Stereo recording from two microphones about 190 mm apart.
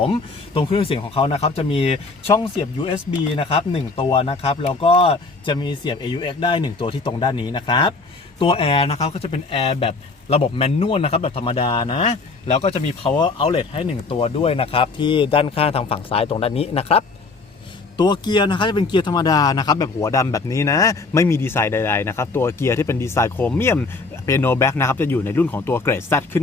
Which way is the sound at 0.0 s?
30° left (ahead or behind).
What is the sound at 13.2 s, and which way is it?
Speech, 30° left (ahead or behind).